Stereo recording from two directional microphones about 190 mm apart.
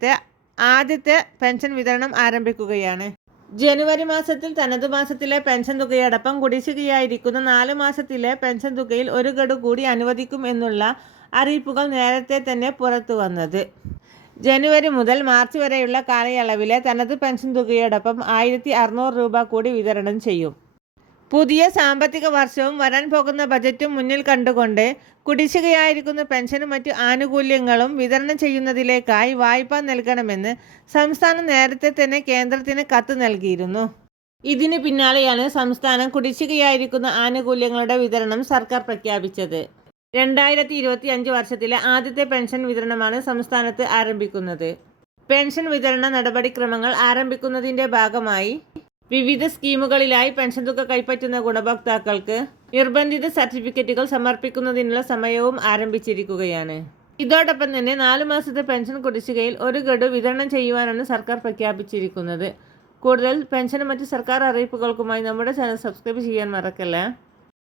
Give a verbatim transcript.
ആദ്യത്തെ പെൻഷൻ വിതരണം ആരംഭിക്കുകയാണ്. ജനുവരി മാസത്തിൽ തനതു മാസത്തിലെ പെൻഷൻ തുകയോടൊപ്പം കുടിശ്ശികയായിരിക്കുന്ന നാല് മാസത്തിലെ പെൻഷൻ തുകയിൽ ഒരു ഗഡു കൂടി അനുവദിക്കും എന്നുള്ള അറിയിപ്പുകൾ നേരത്തെ തന്നെ പുറത്തു വന്നത്. ജനുവരി മുതൽ മാർച്ച് വരെയുള്ള കാലയളവിലെ തനതു പെൻഷൻ തുകയോടൊപ്പം ആയിരത്തി അറുന്നൂറ് രൂപ കൂടി വിതരണം ചെയ്യും. പുതിയ സാമ്പത്തിക വർഷവും വരാൻ പോകുന്ന ബജറ്റും മുന്നിൽ കണ്ടുകൊണ്ട് കുടിശ്ശികയായിരിക്കുന്ന പെൻഷനും മറ്റു ആനുകൂല്യങ്ങളും വിതരണം ചെയ്യുന്നതിലേക്കായി വായ്പ നൽകണമെന്ന് സംസ്ഥാനം നേരത്തെ തന്നെ കേന്ദ്രത്തിന് കത്ത് നൽകിയിരുന്നു. ഇതിന് പിന്നാലെയാണ് സംസ്ഥാനം കുടിശ്ശികയായിരിക്കുന്ന ആനുകൂല്യങ്ങളുടെ വിതരണം സർക്കാർ പ്രഖ്യാപിച്ചത്. രണ്ടായിരത്തി ഇരുപത്തി അഞ്ച് വർഷത്തിലെ ആദ്യത്തെ പെൻഷൻ വിതരണമാണ് സംസ്ഥാനത്ത് ആരംഭിക്കുന്നത്. പെൻഷൻ വിതരണ നടപടിക്രമങ്ങൾ ആരംഭിക്കുന്നതിൻ്റെ ഭാഗമായി വിവിധ സ്കീമുകളിലായി പെൻഷൻ തുക കൈപ്പറ്റുന്ന ഗുണഭോക്താക്കൾക്ക് നിർബന്ധിത സർട്ടിഫിക്കറ്റുകൾ സമർപ്പിക്കുന്നതിനുള്ള സമയവും ആരംഭിച്ചിരിക്കുകയാണ്. ഇതോടൊപ്പം തന്നെ നാലു മാസത്തെ പെൻഷൻ കുടിശ്ശികയിൽ ഒരു ഗഡു വിതരണം ചെയ്യുവാനാണ് സർക്കാർ പ്രഖ്യാപിച്ചിരിക്കുന്നത്. കൂടുതൽ പെൻഷനും മറ്റ് സർക്കാർ അറിയിപ്പുകൾക്കുമായി നമ്മുടെ ചാനൽ സബ്സ്ക്രൈബ് ചെയ്യാൻ മറക്കല്ല.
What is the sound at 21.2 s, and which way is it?
A woman's voice, 45° right (ahead or behind).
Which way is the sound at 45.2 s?
20° right (ahead or behind).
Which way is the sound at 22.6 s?
45° right (ahead or behind).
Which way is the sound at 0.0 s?
60° right (ahead or behind).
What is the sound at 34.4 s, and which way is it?
Speech, 20° right (ahead or behind).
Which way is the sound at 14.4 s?
20° right (ahead or behind).